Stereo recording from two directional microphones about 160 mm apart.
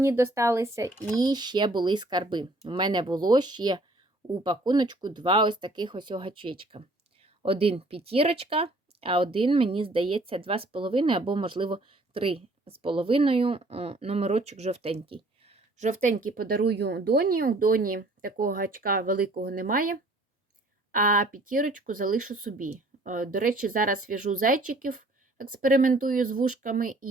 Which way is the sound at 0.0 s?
15° right (ahead or behind).